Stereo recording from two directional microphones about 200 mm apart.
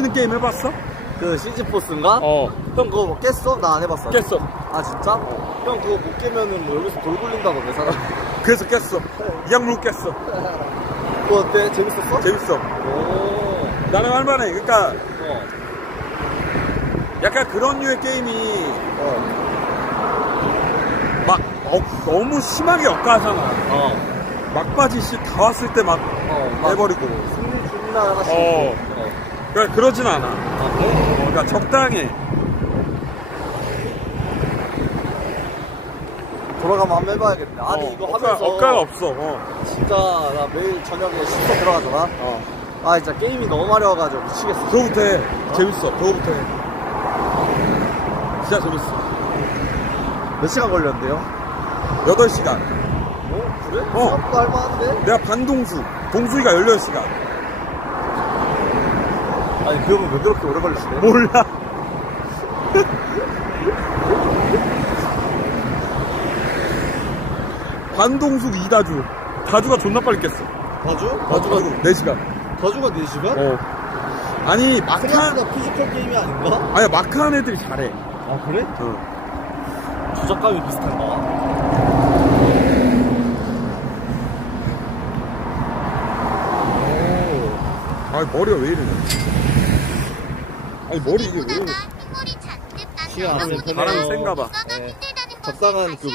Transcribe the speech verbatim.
게임 해봤어? 그 시즈포스인가? 어. 형 그거 뭐 깼어? 나 안 해봤어. 깼어. 아 진짜? 어. 형 그거 못 깨면은 뭐 여기서 돌 굴린다던데 사람. 그래서 깼어. 이악물 깼어. 그거 어때? 재밌었어? 재밌어. 오. 나는 할만해. 그러니까 어. 약간 그런 류의 게임이 어. 막 어, 너무 심하게 엇가잖아. 어. 막바지씩 다 왔을 때 막 어, 해버리고 승리 존나 하나씩. 어. 어. 그러니까 그러진 않아. 아, 그래? 어, 그러니까 적당히. 돌아가면 한번 해봐야겠네. 아니 어, 이거 엇가, 하면서 엇가가 없어. 어. 진짜 나 매일 저녁에 씻어 들어가잖아. 어. 아 진짜 게임이 너무 마려워가지고 미치겠어. 그거부터 해. 어? 재밌어. 그거부터 해. 진짜 재밌어. 몇 시간 걸렸는데요? 여덟 시간. 어? 그래? 어. 생각보다 할만한데? 내가 반동수. 동수기가 열여덟 시간. 아니 그러면 왜 그렇게 오래 걸리시네? 몰라. 반동숙 이다주. 다주가 존나 빨리 깼어. 다주? 다주가 네 시간. 다주가 네 시간? 어. 아니 막한 피지컬 게임이 아닌가? 아니 막한 애들이 잘해. 아 그래? 어. 조작감이 비슷한가? 아 머리가 왜 이러냐? 아니 머리 이게 왜 이러냐? 시간 안 하면 바람이 센가 봐. 네. 적당한 그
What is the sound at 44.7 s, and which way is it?
Speech, 15° left (ahead or behind).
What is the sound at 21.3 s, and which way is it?
Speech, 15° left (ahead or behind).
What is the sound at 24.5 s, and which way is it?
Speech, 15° left (ahead or behind).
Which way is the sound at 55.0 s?
15° left (ahead or behind).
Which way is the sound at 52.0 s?
15° left (ahead or behind).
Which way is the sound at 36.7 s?
15° right (ahead or behind).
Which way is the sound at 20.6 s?
55° right (ahead or behind).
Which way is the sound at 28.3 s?
10° left (ahead or behind).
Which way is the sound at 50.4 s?
20° right (ahead or behind).